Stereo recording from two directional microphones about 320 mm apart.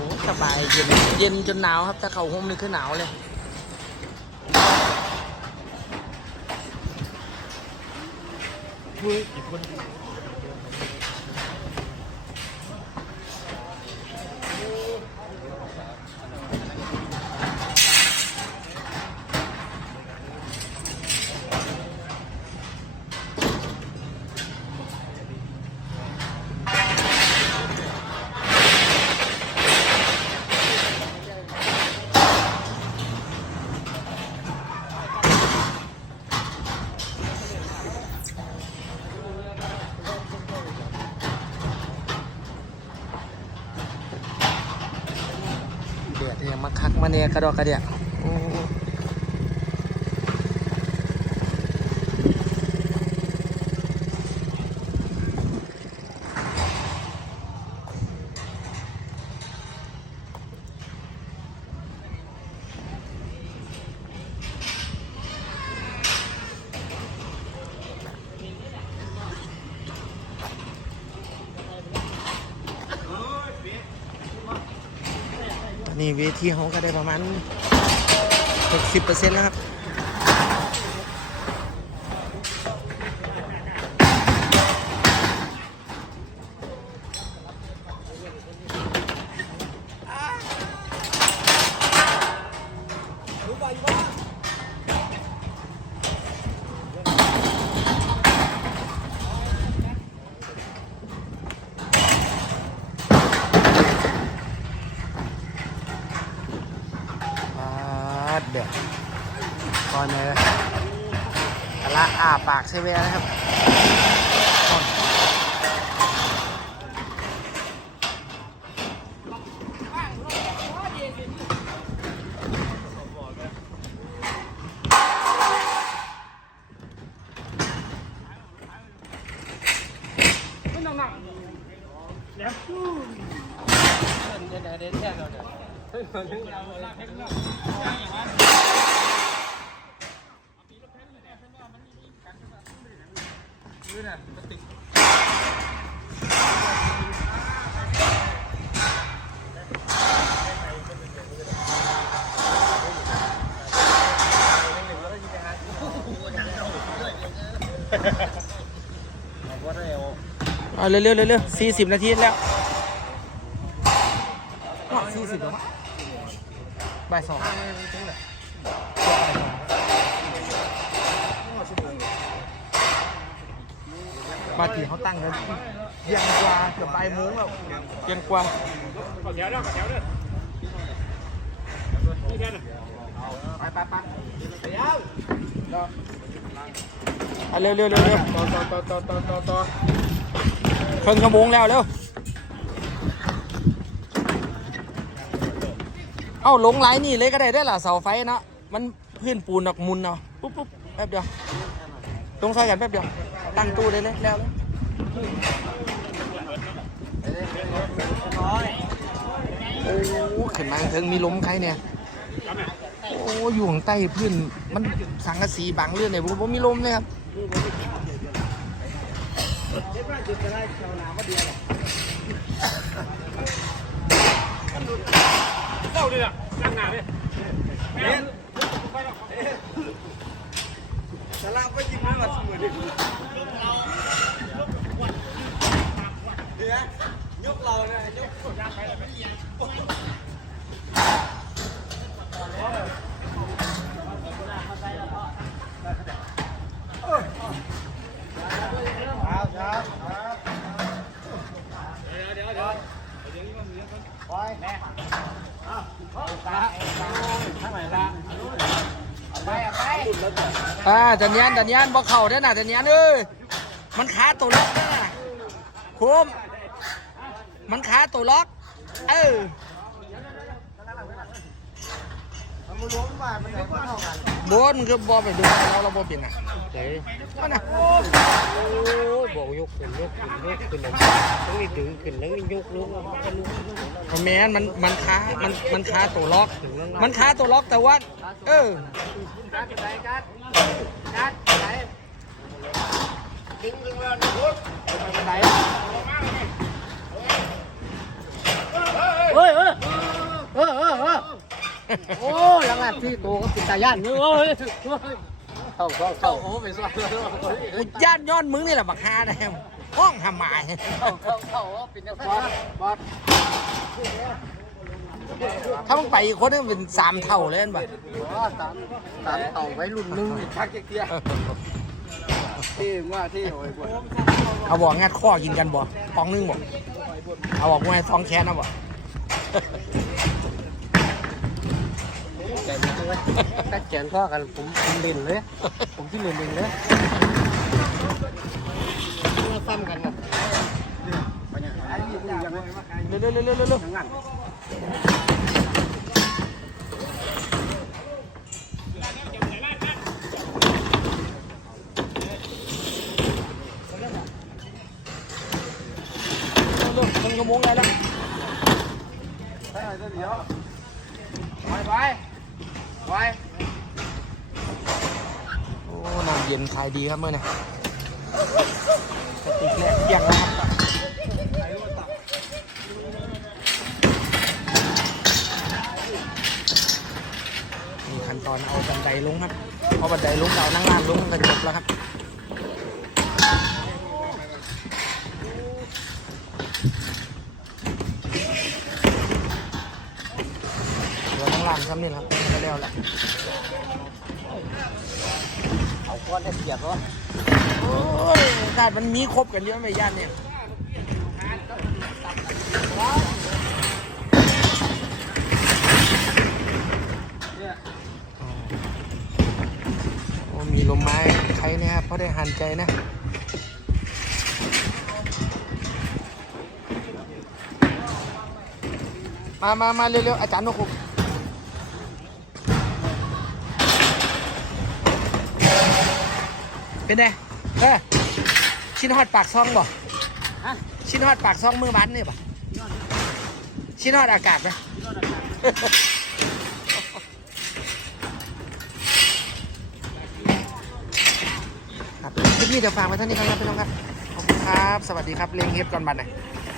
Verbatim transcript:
สบายเย็นเย็นจนหนาวครับถ้าเขาห่มนี่คือหนาวเลยอีกคนมาคักมาเนี่ยกระดอกกระเดียนี่เวทีเขาก็ได้ประมาณ หกสิบเปอร์เซ็นต์ แล้วครับเดือดก่อนเลยกะละอาปากใช่ไหมนะครับแล้วสู้เดี๋ยวเดี๋ยวแค่เราเนี่ยเฮ้ยเราลากให้ข้างนอกอย่างนั้นมือน่ะกระติกเอาเร็วเร็วเร็วเร็วสี่สิบนาทีแล้วสี่สิบแล้วมั้งบ่ายสองบาทีเขาตั้งเลยเที่ยงกว่าเกือบบ่ายโมงแล้วเที่ยงกว่าก่อนแถวเด้อก่อนแถวเด้อนี่แค่น่ะไปไปไปเดี๋ยวเอาเร็วเร็วเร็วเร็วต่อต่อต่อต่อต่อต่อครึ่งชั่วโมงแล้วเร็วเอ้าลงไลน์นี่เลยก็ได้ได้ล่ะเสาไฟเนาะมันพื้นปูนดอกมุนเนาะปุ๊บปุ๊บแป๊บเดียวลงซอยกันแป๊บเดียวตั้งตู้เลยเลยแล้วโอ้ขึ้นมาถึงมีล้มใครเนี่ยโอ้อยู่ข้างใต้พื้นมันสังกะสีบังเลื่อนเนี่ยผมมีล้มเลยครับเข้าดิล่ะนั่งหนาดิ สลากไปกินเนื้อสมุนเราเดี๋ยวยกเราเนี่ยยกกดยางไปเลยไม่เอียงครับครับครับเดี๋ยวเดี๋ยวเดี๋ยวเดี๋ยวนี้มันมีคนคอยแม่อ้าวตาข้างไหนตาไปไปอ่าจันยันจันยันบอกเข่าได้น่ะจันยันเอ้ยมันขาตัวล็อกได้น่ะคุ้มมันขาตัวล็อกเออบนคือบอลไปดูเราเราบอลเปลี่ยนอ่ะเฮ้ยก็นะโอ้บอลยกขึ้นยกขึ้นยกขึ้นเลยต้องมีถึงขึ้นแล้วมียกลุกมันแมนมันมันขามันมันขาตัวล็อกมันขาตัวล็อกแต่ว่าเออกัดไปกัดกัดไปดึงดึงแล้วลุกไปเฮ้ยเฮ้ยเฮ้ยเฮ้ยเฮ้ยโอ้หลังๆที่โตก็ติดตาย่านเนื้อเฮ้ยเข้าเข้าเข้าโอ้ไปสวดอุจย่านย้อนมึงนี่แหละบักฮาแน่ห้องทำหมายเข้าเข้าเข้าเป็นยังไงบอสถ้ามึงไปอีกคนนึงเป็นสามเท่าเลยบ่สามสามเท่าไว้รุ่นนึงชักเกี้ยที่ว่าที่โอ้ยเอาบอกงัดข้อกินกันบ่ปองนึงบ่เอาบอกว่าซองแคนนะบ่แกนเลยถ้าแกนข้อกันผมผมเล่นเลยผมที่เล่นเล่นเลยเราซ้ำกันครับเร็วเร็วเร็วเร็วเร็วมึงจะมุ้งไงล่ะไปเดี๋ยวไปไปไปโอ้น้ำเย็นขายดีครับเมื่อไงติดแหลกยังนะครับนี่ขั้นตอนเอาบันไดลงครับพอบันไดลงเรานั่งล่างลงมันก็จบแล้วครับล่างซ้ำนี่ครับไม่แล้วละเอาก้อนได้เสียบเหรอโอ้ยถาดมันมีครบกันเยอะไหมย่านเนี่ยโอ้มีลมไม้ใครเนี่ยครับเพราะได้หันใจนะมามามาเร็วๆอาจารย์นกเป็นไงเออชิ้นฮอดปากซองบ่ชิ้นฮอดปากซองมือมันนี่บ่ชิ้นฮอดอากาศไหมครับคลิปนี้เดี๋ยวฝากไว้เท่านี้ครับพี่น้องครับขอบคุณครับสวัสดีครับเลี้ยงเฮ็ดก่อนบัดหน่อย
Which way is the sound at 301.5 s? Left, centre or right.
Left.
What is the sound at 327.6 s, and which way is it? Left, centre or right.
Speech, left.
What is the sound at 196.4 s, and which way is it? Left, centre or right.
Speech, centre.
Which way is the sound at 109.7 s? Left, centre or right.
Centre.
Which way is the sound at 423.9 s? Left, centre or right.
Centre.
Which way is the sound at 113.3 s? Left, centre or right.
Left.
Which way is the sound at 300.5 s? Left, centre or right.
Centre.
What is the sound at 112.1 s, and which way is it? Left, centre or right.
Music, centre.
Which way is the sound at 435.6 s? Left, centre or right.
Left.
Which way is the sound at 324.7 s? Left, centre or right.
Centre.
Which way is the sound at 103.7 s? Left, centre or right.
Centre.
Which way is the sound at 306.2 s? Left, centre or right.
Centre.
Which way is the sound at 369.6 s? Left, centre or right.
Left.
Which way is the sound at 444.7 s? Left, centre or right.
Centre.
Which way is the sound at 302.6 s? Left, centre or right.
Centre.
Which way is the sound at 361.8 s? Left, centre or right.
Centre.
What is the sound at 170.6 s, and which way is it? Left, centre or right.
Basketball bounce, left.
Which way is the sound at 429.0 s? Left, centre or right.
Left.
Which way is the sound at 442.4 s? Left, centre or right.
Left.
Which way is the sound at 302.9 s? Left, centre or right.
Centre.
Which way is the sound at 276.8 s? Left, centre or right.
Left.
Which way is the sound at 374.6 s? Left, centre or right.
Centre.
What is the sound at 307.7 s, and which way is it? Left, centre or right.
Speech, centre.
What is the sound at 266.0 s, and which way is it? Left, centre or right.
Speech, left.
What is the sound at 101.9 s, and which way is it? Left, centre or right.
Mechanisms, right.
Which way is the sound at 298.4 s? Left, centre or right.
Left.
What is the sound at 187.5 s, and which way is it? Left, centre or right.
Speech, left.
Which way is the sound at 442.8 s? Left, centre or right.
Centre.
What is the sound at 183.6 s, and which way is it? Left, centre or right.
Speech, left.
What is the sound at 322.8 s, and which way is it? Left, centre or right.
A man's voice, centre.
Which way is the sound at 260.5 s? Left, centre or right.
Centre.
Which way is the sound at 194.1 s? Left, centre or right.
Centre.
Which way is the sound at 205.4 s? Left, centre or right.
Left.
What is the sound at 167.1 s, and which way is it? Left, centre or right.
Speech, left.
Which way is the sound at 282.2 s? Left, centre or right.
Left.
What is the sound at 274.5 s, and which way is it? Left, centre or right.
Speech, left.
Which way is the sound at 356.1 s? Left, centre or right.
Centre.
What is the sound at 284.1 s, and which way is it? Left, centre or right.
Speech, left.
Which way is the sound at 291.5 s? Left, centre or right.
Centre.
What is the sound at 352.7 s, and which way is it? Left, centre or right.
Basketball bounce, left.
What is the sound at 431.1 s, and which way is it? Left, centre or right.
Speech, left.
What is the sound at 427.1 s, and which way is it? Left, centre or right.
Speech, left.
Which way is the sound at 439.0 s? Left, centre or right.
Left.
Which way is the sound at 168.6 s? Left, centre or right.
Left.